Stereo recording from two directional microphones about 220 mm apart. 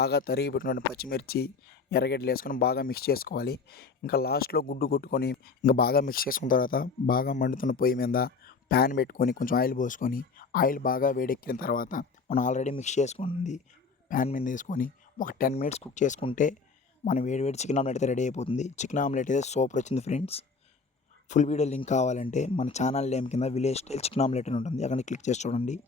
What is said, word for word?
బాగా తరిగి పెట్టుకున్న పచ్చిమిర్చి ఎర్రగడ్డలు వేసుకొని బాగా మిక్స్ చేసుకోవాలి. ఇంకా లాస్ట్లో గుడ్డు కొట్టుకొని ఇంకా బాగా మిక్స్ చేసుకున్న తర్వాత బాగా మండుతున్న పొయ్యి మీద ప్యాన్ పెట్టుకొని కొంచెం ఆయిల్ పోసుకొని ఆయిల్ బాగా వేడెక్కిన తర్వాత మనం ఆల్రెడీ మిక్స్ చేసుకుంది ప్యాన్ మీద వేసుకొని ఒక టెన్ మినిట్స్ కుక్ చేసుకుంటే మనం వేడి వేడి చికెన్ ఆమ్లెట్ అయితే రెడీ అయిపోతుంది. చికెన్ ఆమ్లెట్ అయితే సూపర్ వచ్చింది ఫ్రెండ్స్. ఫుల్ వీడియో లింక్ కావాలంటే మన ఛానల్ నేమ్ కింద విలేజ్ స్టైల్ చికెన్ ఆమ్లెట్ అని ఉంటుంది, అక్కడ క్లిక్ చేసి చూడండి.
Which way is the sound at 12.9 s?
30° left (ahead or behind).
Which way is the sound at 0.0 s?
45° left (ahead or behind).